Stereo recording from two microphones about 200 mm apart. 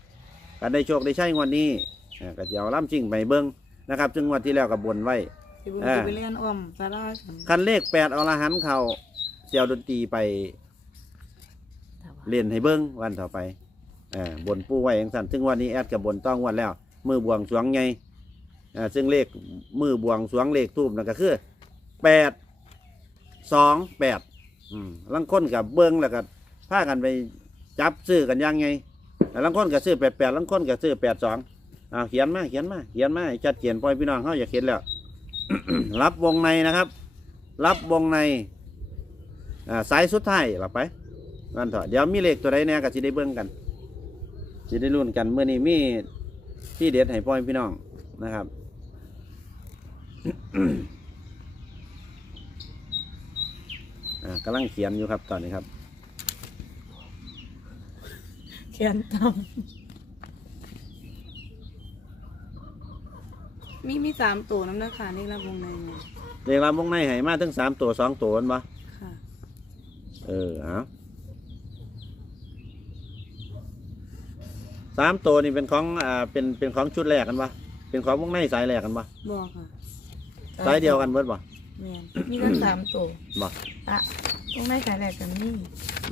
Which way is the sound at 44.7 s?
10° right (ahead or behind).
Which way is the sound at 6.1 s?
50° left (ahead or behind).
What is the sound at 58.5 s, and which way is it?
A woman's voice, 55° left (ahead or behind).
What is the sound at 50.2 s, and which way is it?
Speech, 5° right (ahead or behind).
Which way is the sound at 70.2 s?
5° right (ahead or behind).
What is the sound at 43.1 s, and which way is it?
Speech, 5° right (ahead or behind).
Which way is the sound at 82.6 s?
55° left (ahead or behind).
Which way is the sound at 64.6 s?
50° left (ahead or behind).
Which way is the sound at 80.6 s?
5° right (ahead or behind).